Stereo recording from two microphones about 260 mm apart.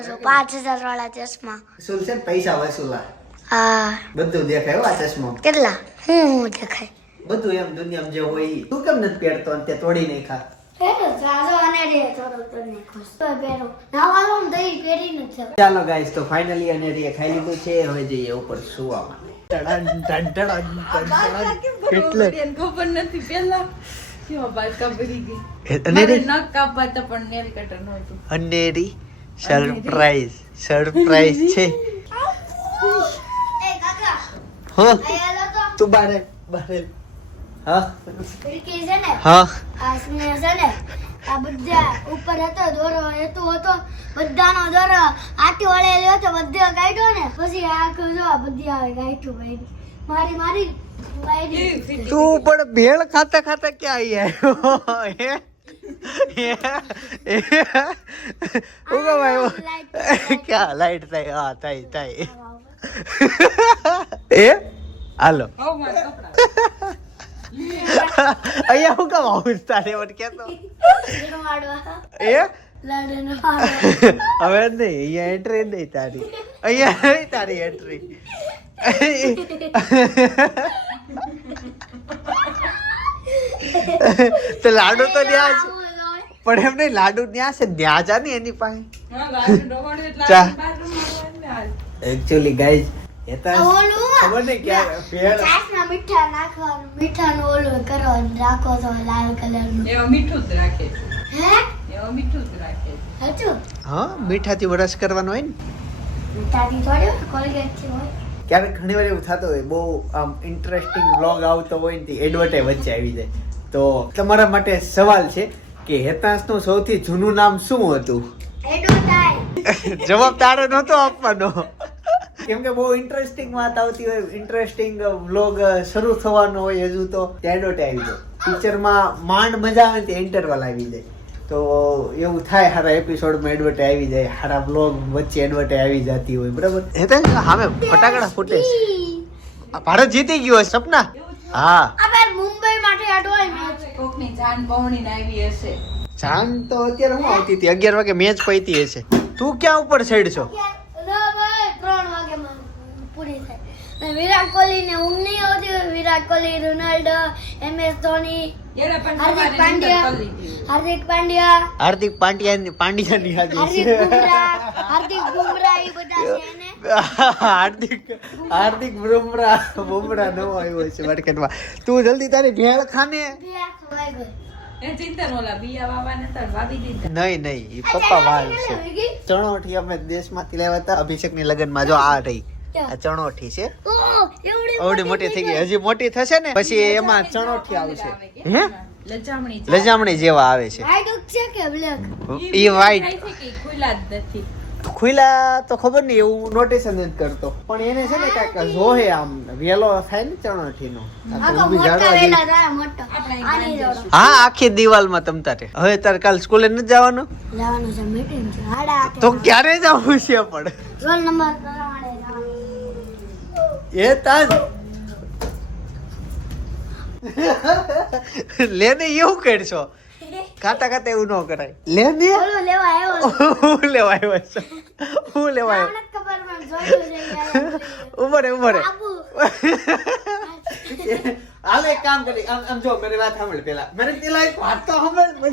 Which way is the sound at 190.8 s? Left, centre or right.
Left.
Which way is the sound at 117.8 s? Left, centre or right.
Centre.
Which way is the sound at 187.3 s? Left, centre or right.
Left.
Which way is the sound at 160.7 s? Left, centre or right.
Centre.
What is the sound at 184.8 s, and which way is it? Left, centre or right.
Speech, centre.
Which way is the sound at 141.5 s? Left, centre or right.
Centre.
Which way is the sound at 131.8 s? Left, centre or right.
Centre.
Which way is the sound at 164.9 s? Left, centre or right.
Left.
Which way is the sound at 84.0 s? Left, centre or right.
Centre.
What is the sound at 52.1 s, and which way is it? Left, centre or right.
A man's voice, centre.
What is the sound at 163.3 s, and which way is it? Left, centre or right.
A woman's voice, left.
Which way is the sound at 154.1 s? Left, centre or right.
Centre.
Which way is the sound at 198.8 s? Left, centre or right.
Centre.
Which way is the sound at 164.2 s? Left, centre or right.
Left.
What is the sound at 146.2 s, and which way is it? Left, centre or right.
Speech, centre.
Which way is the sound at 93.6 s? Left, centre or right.
Left.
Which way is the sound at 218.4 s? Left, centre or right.
Centre.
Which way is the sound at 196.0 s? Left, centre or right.
Left.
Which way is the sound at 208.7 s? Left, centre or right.
Centre.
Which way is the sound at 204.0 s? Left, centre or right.
Centre.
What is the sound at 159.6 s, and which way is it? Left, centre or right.
A woman's voice, left.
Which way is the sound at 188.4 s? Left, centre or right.
Centre.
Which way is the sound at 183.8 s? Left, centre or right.
Right.